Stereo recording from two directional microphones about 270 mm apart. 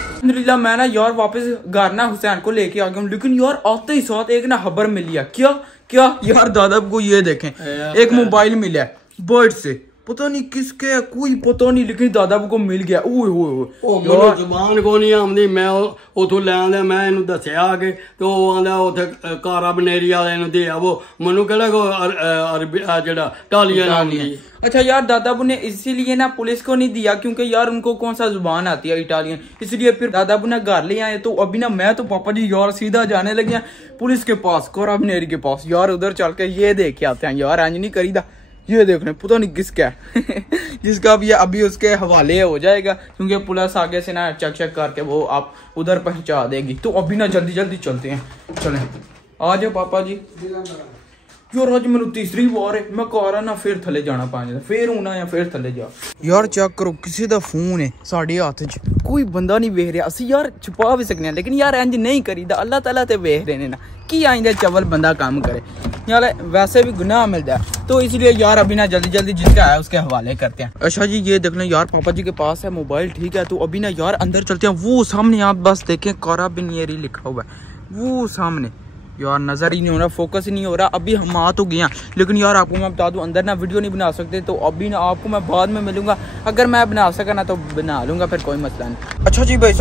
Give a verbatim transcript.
अल्हम्दुलिल्लाह मैं ना यार वापस घर ना हुसैन को लेके आ गया हूँ, लेकिन यार आते ही साथ एक ना खबर मिली है। क्या क्या यार दादा को ये देखें, एक मोबाइल मिला है बर्ड से, पता नहीं किसके, कोई पता नहीं, लेकिन दादा को मिल गया। ओए होए यार जुबान को नहीं आमदी। मैं उथों लैंदा, मैं इनू दस्या कि तो आंदा उथे कारा बनेरी वाले नु दिया, वो मनु कहला को अरबी जेड़ा टालियां नाम दी। अच्छा यार दादाबू ने इसीलिए ना पुलिस को नहीं दिया, क्योंकि यार उनको कौन सा जुबान आती है इटालियन, इसलिए फिर दादाबू ने घर ले आए। तो अभी ना मैं तो पापा जी यार सीधा जाने लगे पुलिस के पास, कारा बनेरी के पास। यार उधर चल के ये देख के आते हैं यार, अंज नहीं करीदा, ये देख रहे पता नहीं किसका है जिसका भी अभी उसके हवाले हो जाएगा, क्योंकि पुलिस आगे से ना चेक चेक करके वो आप उधर पहुंचा देगी। तो अभी ना जल्दी जल्दी चलते हैं, चलें आ जाओ पापा जी। यार आज मैंने तीसरी बार है मैं कार ना फिर थले जाना पांच फिर होना या फिर थले जा। यार चेक करो किसी दा फोन है साढ़े हाथ च, कोई बंदा नहीं वेख रहा। असं यार छुपा भी सकने, लेकिन यार इंज नहीं करीदा, अल्लाह ताला ते वेख रहे ने ना कि आइंदा चवल बंदा काम करे, यार वैसे भी गुनाह मिलता है। तो इसलिए यार अभी ना जल्दी जल्दी जिसका है उसके हवाले करते हैं। अच्छा जी ये देख लें यार पापा जी के पास है मोबाइल, ठीक है। तो अभी ना यार अंदर चलते हैं, वो सामने आप बस देखें कारा बनेरी लिखा हुआ है वो सामने, यार नजर ही नहीं हो रहा, फोकस ही नहीं हो रहा। अभी हम आ तो गया, लेकिन यार आपको मैं बता दूं अंदर ना वीडियो नहीं बना सकते, तो अभी ना आपको मैं बाद में मिलूंगा, अगर मैं बना सका ना तो बना लूंगा, फिर कोई मसला नहीं। अच्छा जी भाई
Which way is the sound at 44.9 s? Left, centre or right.
Centre.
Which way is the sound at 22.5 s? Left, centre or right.
Centre.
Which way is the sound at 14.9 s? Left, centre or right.
Centre.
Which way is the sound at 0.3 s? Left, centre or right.
Centre.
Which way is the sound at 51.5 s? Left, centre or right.
Centre.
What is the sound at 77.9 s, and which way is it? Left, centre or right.
Speech, centre.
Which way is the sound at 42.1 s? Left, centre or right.
Left.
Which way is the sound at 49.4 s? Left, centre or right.
Centre.